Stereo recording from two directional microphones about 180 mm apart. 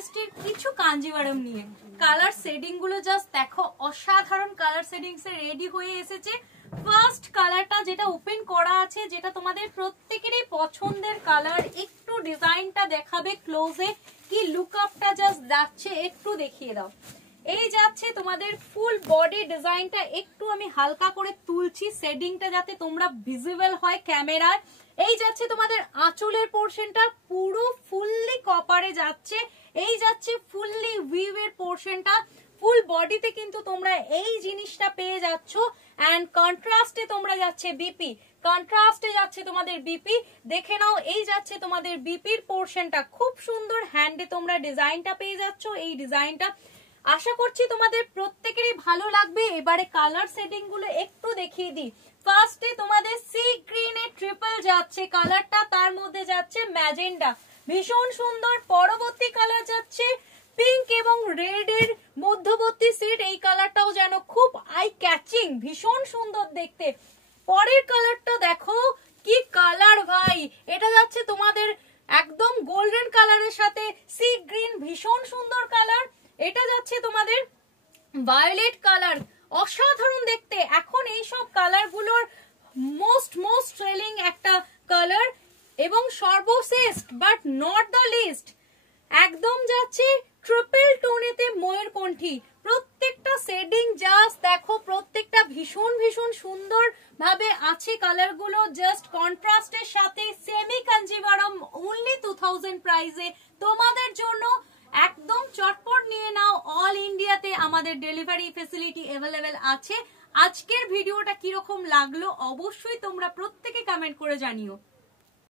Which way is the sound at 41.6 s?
50° left (ahead or behind).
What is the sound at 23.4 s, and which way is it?
A woman's voice, 25° left (ahead or behind).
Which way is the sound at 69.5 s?
45° left (ahead or behind).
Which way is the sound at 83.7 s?
50° left (ahead or behind).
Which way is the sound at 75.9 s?
55° left (ahead or behind).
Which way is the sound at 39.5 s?
40° left (ahead or behind).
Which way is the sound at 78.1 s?
55° left (ahead or behind).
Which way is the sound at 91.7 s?
50° left (ahead or behind).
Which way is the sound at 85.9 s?
50° left (ahead or behind).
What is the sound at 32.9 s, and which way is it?
Speech, 45° left (ahead or behind).